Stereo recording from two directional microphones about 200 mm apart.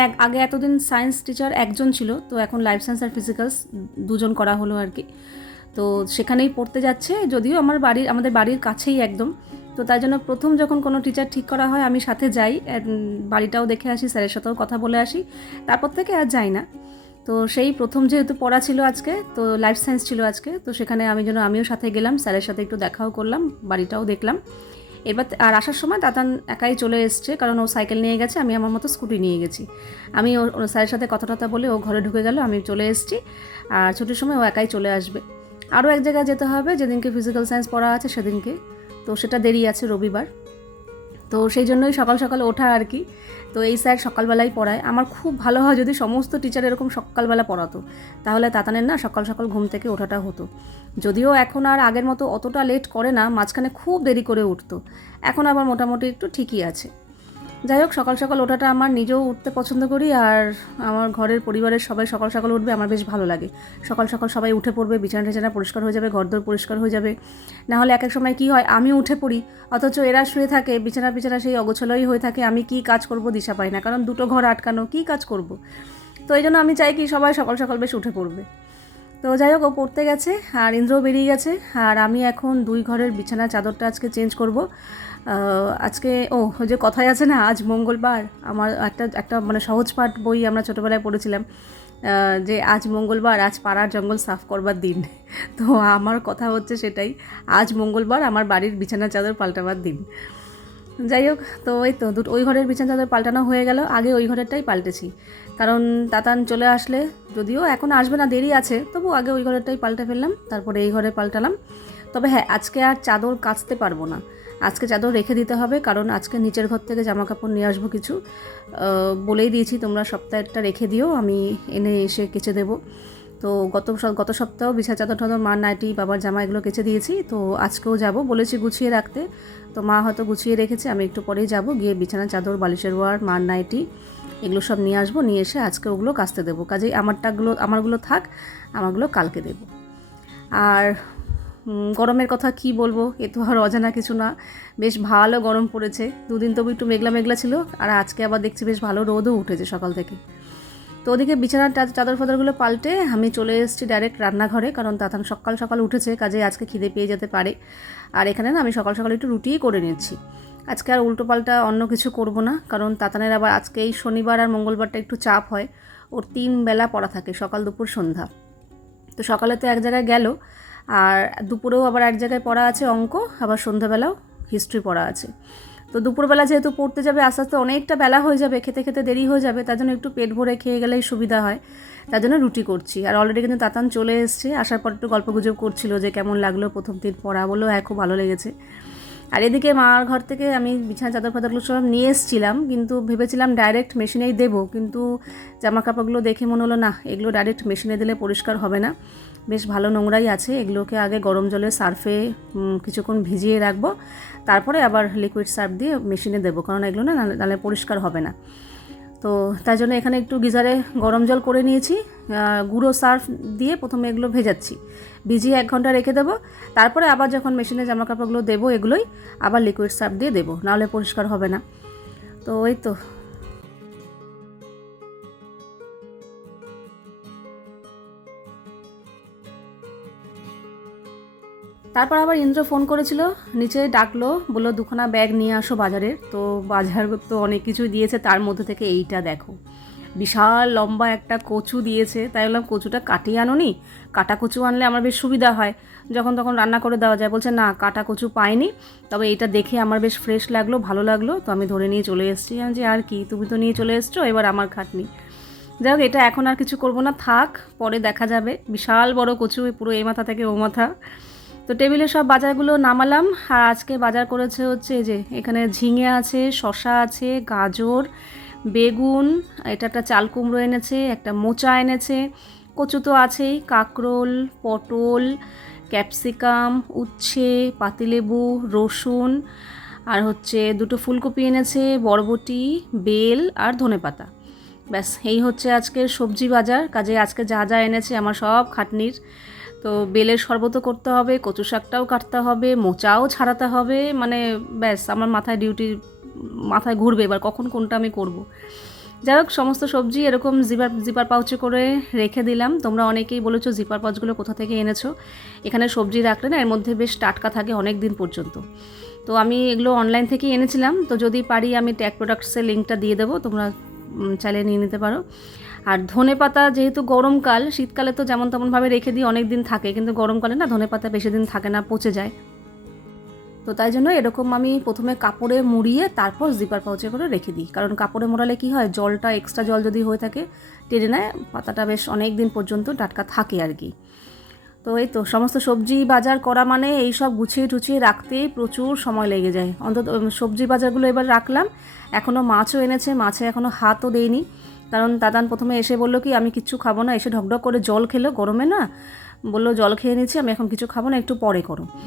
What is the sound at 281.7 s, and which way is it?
Speech, 5° left (ahead or behind).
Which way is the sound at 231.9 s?
15° left (ahead or behind).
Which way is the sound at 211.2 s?
10° left (ahead or behind).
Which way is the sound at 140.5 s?
20° left (ahead or behind).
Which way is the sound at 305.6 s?
5° left (ahead or behind).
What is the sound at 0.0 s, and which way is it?
Speech, 20° left (ahead or behind).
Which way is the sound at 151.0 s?
15° left (ahead or behind).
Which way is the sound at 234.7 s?
15° left (ahead or behind).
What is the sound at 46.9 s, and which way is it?
Speech, 20° left (ahead or behind).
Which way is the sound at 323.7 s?
15° left (ahead or behind).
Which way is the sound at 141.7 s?
15° left (ahead or behind).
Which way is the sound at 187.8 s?
10° left (ahead or behind).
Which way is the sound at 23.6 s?
20° left (ahead or behind).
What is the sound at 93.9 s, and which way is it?
A woman's voice, 15° left (ahead or behind).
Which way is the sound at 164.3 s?
10° left (ahead or behind).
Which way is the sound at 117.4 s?
15° left (ahead or behind).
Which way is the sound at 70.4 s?
15° left (ahead or behind).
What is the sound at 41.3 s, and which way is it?
A woman's voice, 20° left (ahead or behind).